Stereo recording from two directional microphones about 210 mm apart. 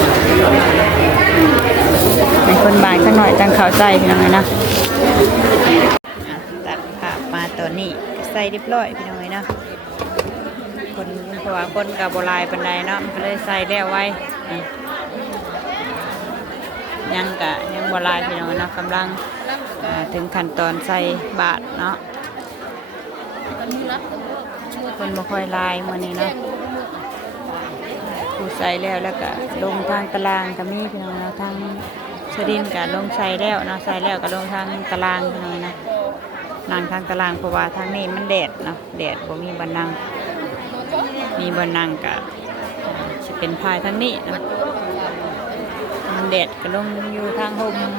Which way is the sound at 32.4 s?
Centre (ahead or behind).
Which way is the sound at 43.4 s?
25° right (ahead or behind).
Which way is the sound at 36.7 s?
15° right (ahead or behind).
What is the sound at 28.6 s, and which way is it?
A woman's voice, centre (ahead or behind).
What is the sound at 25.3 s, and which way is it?
Speech, 5° left (ahead or behind).